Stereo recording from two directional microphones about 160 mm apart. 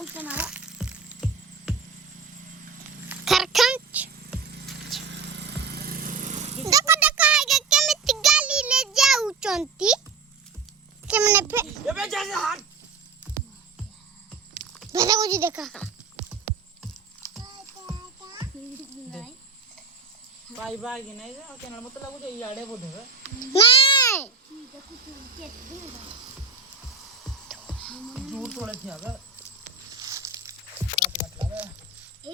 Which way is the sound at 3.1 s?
Centre (ahead or behind).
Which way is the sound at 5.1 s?
90° right.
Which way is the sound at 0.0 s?
10° right (ahead or behind).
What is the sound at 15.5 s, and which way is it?
Speech, centre (ahead or behind).